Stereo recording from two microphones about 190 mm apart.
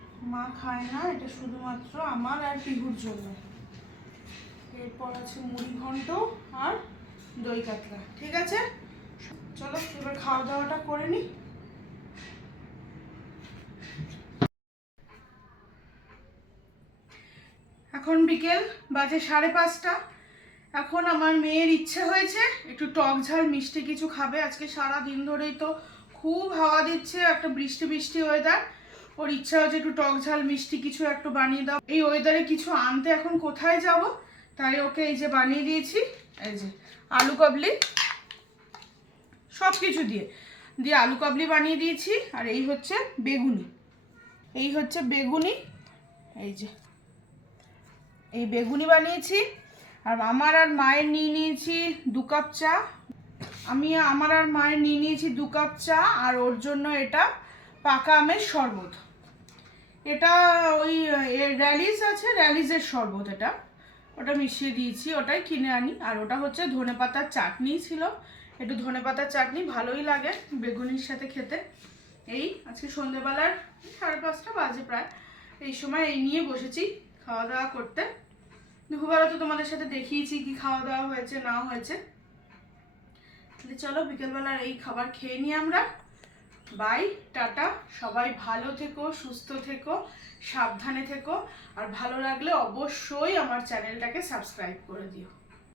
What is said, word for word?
মা খায় না, এটা শুধুমাত্র আমার আর পিহুর জন্য। এরপর আছে মুড়ি ঘন্ট আর দই কাতলা। ঠিক আছে, চলো এবার খাওয়া দাওয়াটা করে নি। এখন বিকেল বাজে সাড়ে পাঁচটা। এখন আমার মেয়ের ইচ্ছে হয়েছে একটু টক ঝাল মিষ্টি কিছু খাবে। আজকে সারা দিন ধরেই তো খুব হাওয়া দিচ্ছে, একটা বৃষ্টি বৃষ্টি ওয়েদার। ওর ইচ্ছা হচ্ছে একটু টক ঝাল মিষ্টি কিছু একটু বানিয়ে দাও। এই ওয়েদারে কিছু আনতে এখন কোথায় যাব, তাই ওকে এই যে বানিয়ে দিয়েছি। এই যে আলু কাবলি সব কিছু দিয়ে দিয়ে আলু কাবলি বানিয়ে দিয়েছি। আর এই হচ্ছে বেগুনি, এই হচ্ছে বেগুনি, এই যে এই বেগুনি বানিয়েছি। আর আমার আর মায়ের নিয়ে নিয়েছি দু কাপ চা। আমি আমার আর মায়ের নিয়ে নিয়েছি দু কাপ চা। আর ওর জন্য এটা পাকা আমের শরবত। এটা ওই র্যালিস আছে, র্যালিসের শরবত, এটা ওটা মিশিয়ে দিয়েছি, ওটাই কিনে আনি। আর ওটা হচ্ছে ধনেপাতার চাটনি ছিল, একটু ধনেপাতার চাটনি ভালোই লাগে বেগুনির সাথে খেতে। এই আজকে সন্ধ্যেবেলার সাড়ে পাঁচটা বাজে প্রায়, এই সময় এই নিয়ে বসেছি খাওয়া দাওয়া করতে। দুপুরবেলা তো তোমাদের সাথে দেখিয়েছি কি খাওয়া দাওয়া হয়েছে না হয়েছে। তাহলে চলো বিকেলবেলার এই খাবার খেয়ে নিই আমরা। By, tata. সবাই ভালো থেকো, সুস্থ থেকো, সাবধানে থেকো। আর ভালো লাগলে অবশ্যই আমার চ্যানেলটাকে সাবস্ক্রাইব করে দিও।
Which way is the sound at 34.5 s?
5° left (ahead or behind).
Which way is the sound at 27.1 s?
5° left (ahead or behind).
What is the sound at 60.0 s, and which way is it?
Speech, 15° left (ahead or behind).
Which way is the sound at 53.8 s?
15° left (ahead or behind).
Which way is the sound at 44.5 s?
15° left (ahead or behind).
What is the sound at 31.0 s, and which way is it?
A woman's voice, 10° left (ahead or behind).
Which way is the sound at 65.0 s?
10° left (ahead or behind).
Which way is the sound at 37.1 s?
Centre (ahead or behind).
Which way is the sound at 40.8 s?
5° left (ahead or behind).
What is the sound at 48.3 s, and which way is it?
Speech, 20° left (ahead or behind).